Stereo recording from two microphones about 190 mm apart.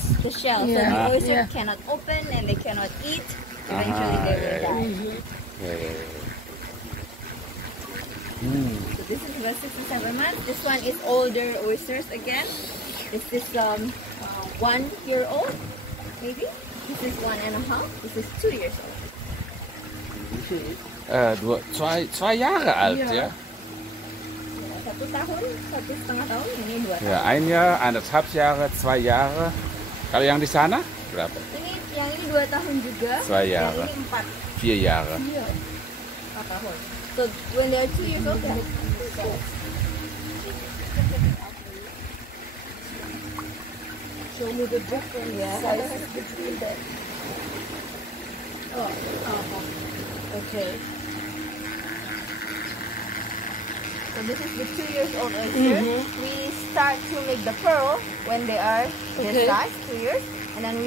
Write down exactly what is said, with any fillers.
the shell, yeah. so the oyster yeah. cannot open and they cannot eat. Eventually uh-huh. they will die. Mm-hmm. yeah, yeah, yeah. Mm. So this is about six to seven months. This one is older oysters again. This is um uh, one year old, maybe. This is one and a half. This is two years old. Uh, dua, zwei, zwei Jahre alt, ja. ja? Satu tahun, satu setengah tahun, ini dua tahun. Ya, ein Jahr, anderthalb Jahre, zwei Jahre. Kalau yang di sana berapa? Ini yang ini dua tahun juga. Zwei Jahre. Yang ini empat. Vier Jahre. Iya. Empat tahun. So when they are two years old, they are show me the difference yeah. sizes between them. Oh, uh-huh. Okay. So this is the two years old oyster. Mm-hmm. We start to make the pearl when they are this okay. size, two years, and then we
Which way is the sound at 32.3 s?
20° left (ahead or behind).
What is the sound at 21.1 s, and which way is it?
Speech, 5° right (ahead or behind).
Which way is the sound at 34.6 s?
5° left (ahead or behind).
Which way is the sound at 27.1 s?
5° left (ahead or behind).